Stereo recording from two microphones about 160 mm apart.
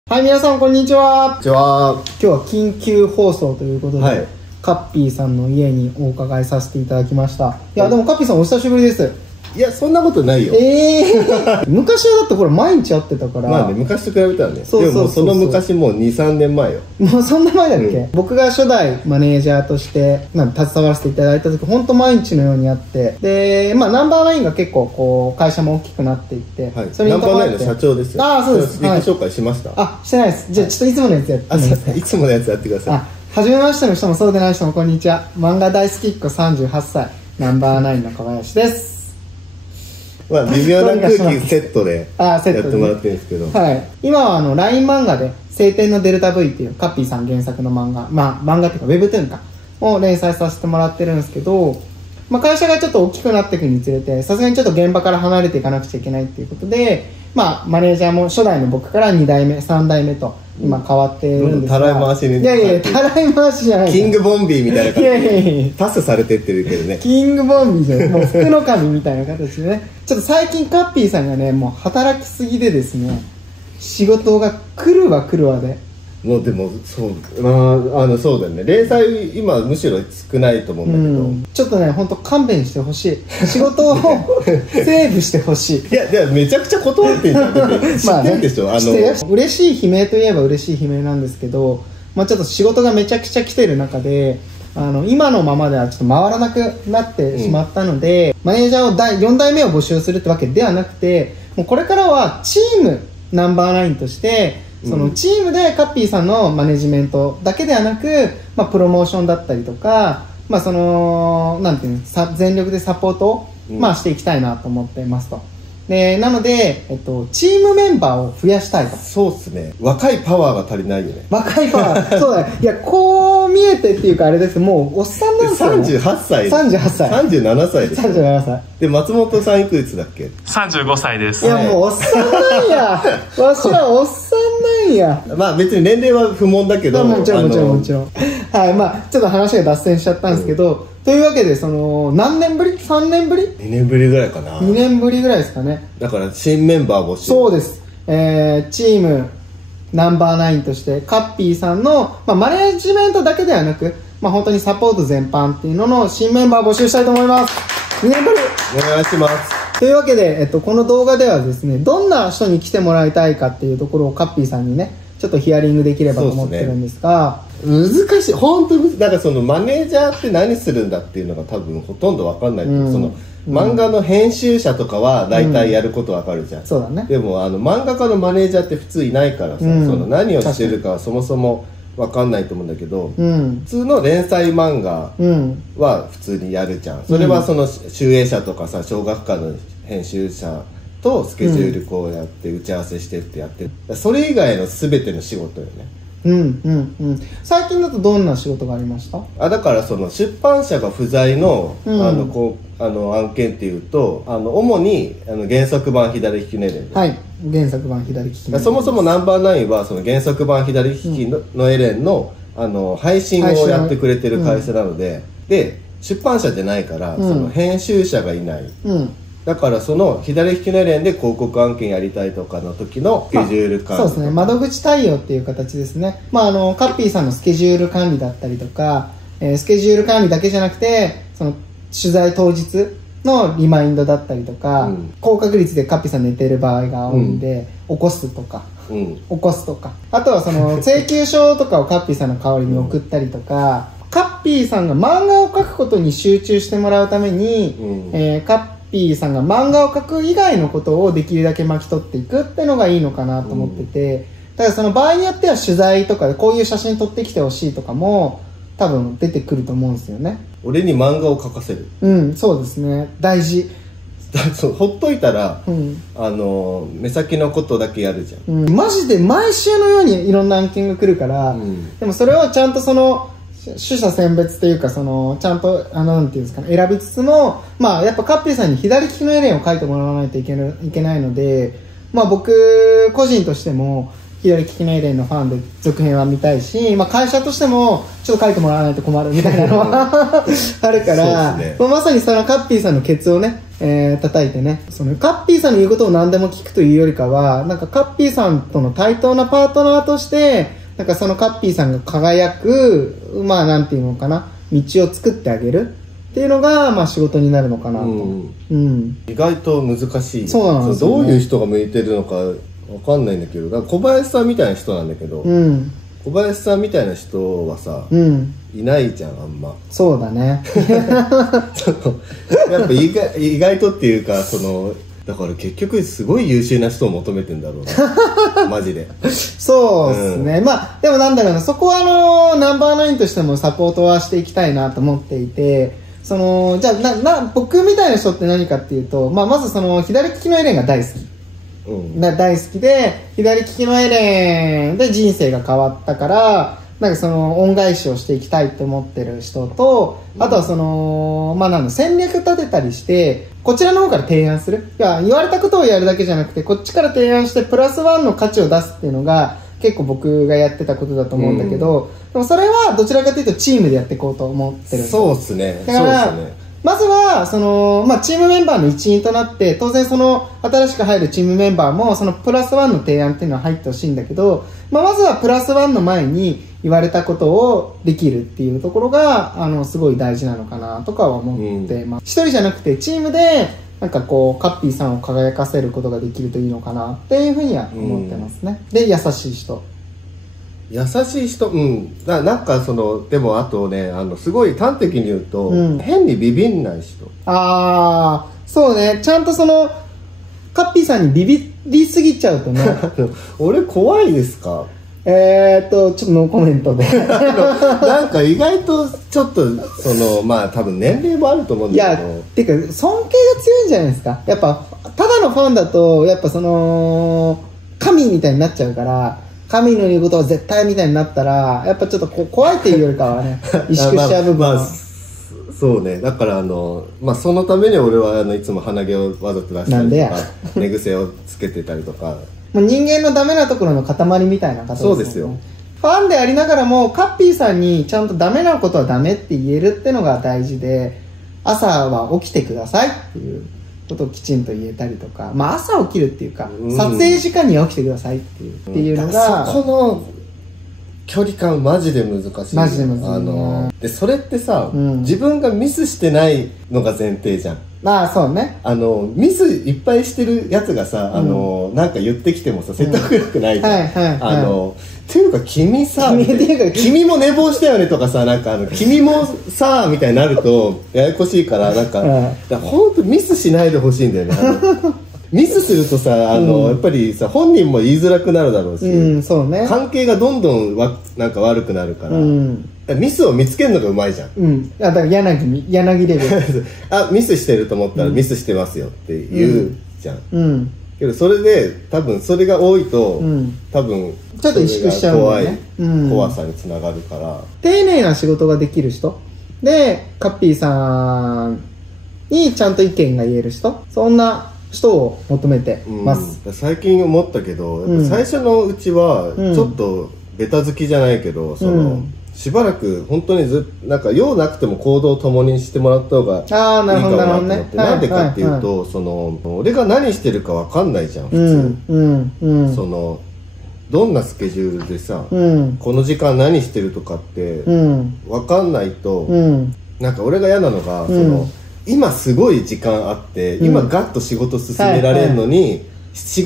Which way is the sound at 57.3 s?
15° right (ahead or behind).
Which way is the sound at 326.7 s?
Centre (ahead or behind).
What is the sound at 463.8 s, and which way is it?
Speech, 15° right (ahead or behind).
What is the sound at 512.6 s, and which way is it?
Speech, 5° left (ahead or behind).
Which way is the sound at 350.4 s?
15° right (ahead or behind).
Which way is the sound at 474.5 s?
15° right (ahead or behind).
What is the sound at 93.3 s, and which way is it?
A woman's voice, 20° right (ahead or behind).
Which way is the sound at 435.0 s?
Centre (ahead or behind).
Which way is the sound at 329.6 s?
20° right (ahead or behind).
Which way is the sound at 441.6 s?
15° right (ahead or behind).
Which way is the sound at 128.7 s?
Centre (ahead or behind).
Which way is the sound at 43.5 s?
15° right (ahead or behind).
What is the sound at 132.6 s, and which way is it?
Speech, 20° right (ahead or behind).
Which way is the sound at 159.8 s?
20° right (ahead or behind).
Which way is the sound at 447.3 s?
15° right (ahead or behind).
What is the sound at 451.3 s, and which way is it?
Speech, centre (ahead or behind).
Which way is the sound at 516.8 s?
20° right (ahead or behind).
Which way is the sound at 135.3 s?
Centre (ahead or behind).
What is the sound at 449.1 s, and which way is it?
Speech, centre (ahead or behind).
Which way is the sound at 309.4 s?
5° right (ahead or behind).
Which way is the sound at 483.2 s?
Centre (ahead or behind).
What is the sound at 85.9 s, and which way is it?
Speech, 5° right (ahead or behind).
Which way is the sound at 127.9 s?
15° right (ahead or behind).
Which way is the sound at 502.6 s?
20° right (ahead or behind).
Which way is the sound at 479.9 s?
Centre (ahead or behind).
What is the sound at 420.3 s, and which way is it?
Speech, 15° right (ahead or behind).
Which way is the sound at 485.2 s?
70° right (ahead or behind).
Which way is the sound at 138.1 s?
15° right (ahead or behind).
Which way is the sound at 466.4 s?
15° right (ahead or behind).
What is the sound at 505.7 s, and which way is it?
Speech, 5° right (ahead or behind).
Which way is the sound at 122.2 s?
20° right (ahead or behind).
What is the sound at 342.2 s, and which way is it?
Speech, 15° right (ahead or behind).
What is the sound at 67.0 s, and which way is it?
Speech, 20° right (ahead or behind).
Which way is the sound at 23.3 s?
20° right (ahead or behind).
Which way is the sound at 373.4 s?
15° right (ahead or behind).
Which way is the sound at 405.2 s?
15° right (ahead or behind).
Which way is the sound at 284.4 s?
15° right (ahead or behind).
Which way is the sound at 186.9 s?
Centre (ahead or behind).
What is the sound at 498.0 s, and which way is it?
Speech, 20° right (ahead or behind).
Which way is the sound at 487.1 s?
Centre (ahead or behind).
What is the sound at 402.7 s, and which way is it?
Speech, centre (ahead or behind).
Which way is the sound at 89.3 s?
20° right (ahead or behind).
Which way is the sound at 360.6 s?
25° right (ahead or behind).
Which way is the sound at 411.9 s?
20° right (ahead or behind).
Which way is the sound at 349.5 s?
15° right (ahead or behind).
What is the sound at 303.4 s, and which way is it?
Speech, 20° right (ahead or behind).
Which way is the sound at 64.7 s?
15° right (ahead or behind).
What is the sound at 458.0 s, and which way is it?
Speech, 15° right (ahead or behind).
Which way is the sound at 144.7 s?
15° right (ahead or behind).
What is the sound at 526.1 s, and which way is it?
Speech, centre (ahead or behind).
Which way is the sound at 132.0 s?
Centre (ahead or behind).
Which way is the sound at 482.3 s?
15° right (ahead or behind).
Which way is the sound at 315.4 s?
15° right (ahead or behind).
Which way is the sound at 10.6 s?
15° right (ahead or behind).